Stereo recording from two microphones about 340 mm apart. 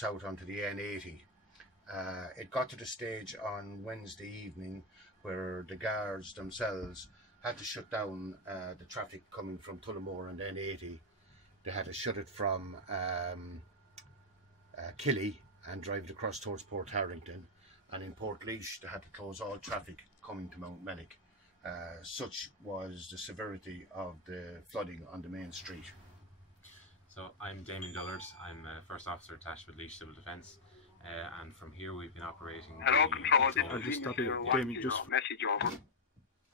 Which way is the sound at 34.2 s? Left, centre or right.
Left.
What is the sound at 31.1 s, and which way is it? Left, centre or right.
Speech, centre.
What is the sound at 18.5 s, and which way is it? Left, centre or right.
Speech, centre.